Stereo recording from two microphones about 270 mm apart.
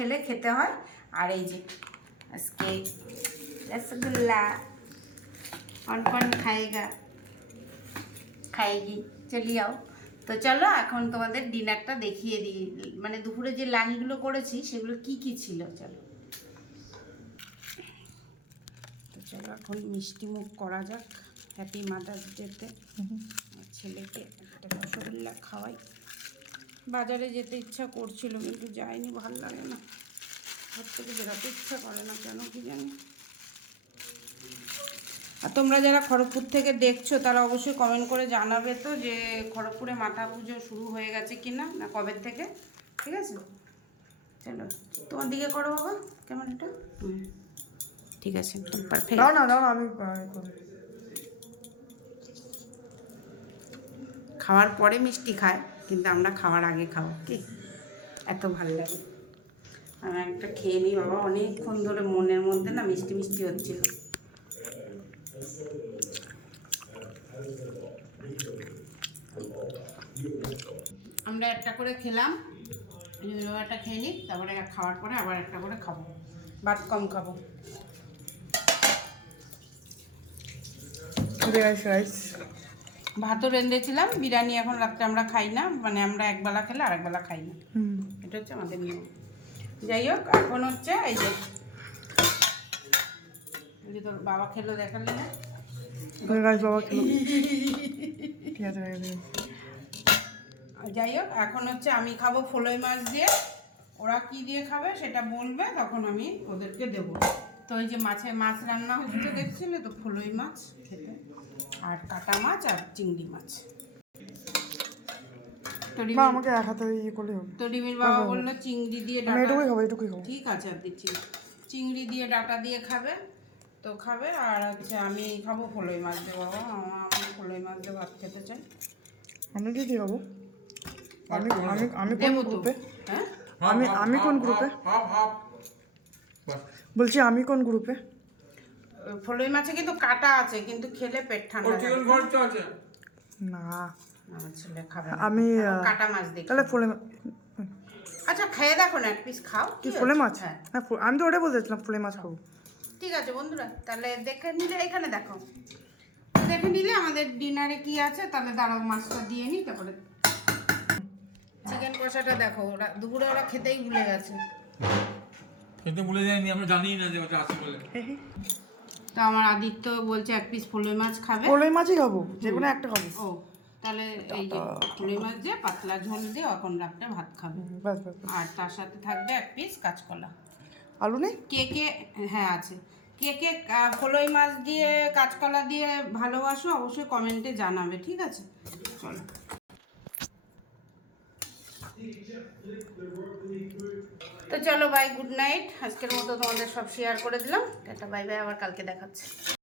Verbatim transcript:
খেলে খেতে হয়। আর এই যে আজকে রসগোল্লা कौन कौन खाएगा खाएगी चलिए आओ। তো চলো এখন তোমাদের ডিনারটা দেখিয়ে দিই, মানে দুপুরে যে লাঞ্চগুলো করেছি সেগুলো কি কি ছিল। চলো তো চলো এখন মিষ্টি মুখ করা যাক হ্যাপি মাদার্স ডেতে। ছেলেকে একটা রসগোল্লা খাওয়াই। বাজারে যেতে ইচ্ছা করছিল কিন্তু যাইনি, ভালো লাগে না, ঘর থেকে বেরোতে ইচ্ছা করে না কেন কি জানি। আর তোমরা যারা খড়গপুর থেকে দেখছো তারা অবশ্যই কমেন্ট করে জানাবে তো যে খড়গপুরে মাথা পুজো শুরু হয়ে গেছে কিনা, না কবে থেকে, ঠিক আছে। চলো তোমার দিকে করো বাবা ক্যামেরাটা। হুম ঠিক আছে একদম পারফেক্ট। না না না আমি খাওয়ার পরে মিষ্টি খায় কিন্তু আমরা খাওয়ার আগে খাবো, কি এত ভালো লাগে। আমি একটা খেয়ে নিই বাবা, অনেকক্ষণ ধরে মনের মধ্যে না মিষ্টি মিষ্টি হচ্ছিল। আমরা একটা করে খেলাম, একটা খেয়ে নিই, তারপরে খাওয়ার পরে আবার একটা করে খাবো, ভাত কম খাবো। ভাতও রেঁধেছিলাম, বিরিয়ানি এখন রাত্রে আমরা খাই না, মানে আমরা একবেলা খেলে আর একবেলা খাই না, এটা হচ্ছে আমাদের নিয়ম। যাই হোক এখন হচ্ছে এই যে তোর বাবা খেলো দেখালে না, বাবা খেলো। যাই হোক এখন হচ্ছে আমি খাবো ফলই মাছ দিয়ে, ওরা কি দিয়ে খাবে সেটা বলবে তখন আমি ওদেরকে দেবো। তো ওই যে মাছে মাছ রান্না হচ্ছে দেখছিলে তো, ফলই মাছ খেতে, আর কাটা মাছ আর চিংড়ি মাছ। আমাকে এক হাতে ইয়ে করলে হবে। তো রিমির বাবা বললো চিংড়ি দিয়ে ডাটা, ঠিক আছে আর দিচ্ছি, চিংড়ি দিয়ে ডাটা দিয়ে খাবে তো খাবে, আর হচ্ছে আমি খাবো ফলই মাছ দিয়ে। বাবা আমি ফলই মাছ দিয়ে ভাত খেতে চাই। আমি কি দিয়ে খাবো? আমি আমি আমি কোন গ্রুপে? হ্যাঁ আমি আমি কোন গ্রুপে বলছি? আমি কোন গ্রুপে? ফলই মাছে কিন্তু কাটা আছে, কিন্তু খেলে পেট ঠান্ডা আছে না। আমার ছেলে খাবে, আমি কাটা মাছ দিই তাহলে ফলই মাছ। আচ্ছা খেয়ে দেখো না, এক পিস খাও। কি ফলই মাছ? হ্যাঁ আমি তো ওটাই বলতেছিলাম ফলই মাছ খাবো। ঠিক আছে বন্ধুরা, তাহলে দেখে নিলে এখানে দেখো, দেখে নিলে আমাদের ডিনারে কি আছে। তাহলে দাঁড়াও মাছটা দিয়ে নিই, তারপরে চিকেন কষাটা দেখো। ওরা দুপুরে ওরা খেতেই ভুলে গেছে, খেতে ভুলে যায়নি, আমরা জানিই না যে ওটা আছে বলে। তো আমার আদিত্য বলছে এক পিস ফলই মাছ খাবে। ফলই মাছই খাবো, যে কোনো একটা খাবো। ও তাহলে এই যে ফলই মাছ দিয়ে পাতলা ঝোল দিয়ে এখন রাত্রে ভাত খাবে, আর তার সাথে থাকবে এক পিস কাঁচকলা। আলু নেই? কে কে হ্যাঁ আছে, কে কে ফলই মাছ দিয়ে কাঁচকলা দিয়ে ভালোবাসো অবশ্যই কমেন্টে জানাবে, ঠিক আছে। চলো তো চলো বাই, গুড নাইট। আজকের মতো তোমাদের সব শেয়ার করে দিলাম, টাটা বাই বাই, আবার কালকে দেখাচ্ছি।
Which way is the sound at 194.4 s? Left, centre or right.
Centre.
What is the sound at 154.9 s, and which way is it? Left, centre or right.
Speech, centre.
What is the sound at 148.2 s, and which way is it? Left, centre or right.
A woman's voice, centre.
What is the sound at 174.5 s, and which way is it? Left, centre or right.
Speech, centre.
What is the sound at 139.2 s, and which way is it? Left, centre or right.
A woman's voice, centre.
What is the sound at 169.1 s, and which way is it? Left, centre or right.
A woman's voice, centre.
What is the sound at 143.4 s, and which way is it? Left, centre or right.
A woman's voice, centre.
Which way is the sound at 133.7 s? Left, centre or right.
Centre.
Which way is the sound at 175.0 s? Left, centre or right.
Left.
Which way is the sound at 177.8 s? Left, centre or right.
Centre.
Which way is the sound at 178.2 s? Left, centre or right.
Centre.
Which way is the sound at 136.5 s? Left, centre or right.
Centre.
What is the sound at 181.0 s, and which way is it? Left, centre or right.
A woman's voice, centre.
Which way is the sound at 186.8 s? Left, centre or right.
Centre.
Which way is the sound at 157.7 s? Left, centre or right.
Centre.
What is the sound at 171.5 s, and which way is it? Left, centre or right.
Speech, centre.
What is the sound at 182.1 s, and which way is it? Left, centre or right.
A woman's voice, centre.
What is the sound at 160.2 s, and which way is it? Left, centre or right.
Music, centre.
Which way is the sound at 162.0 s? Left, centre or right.
Left.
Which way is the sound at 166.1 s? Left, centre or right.
Right.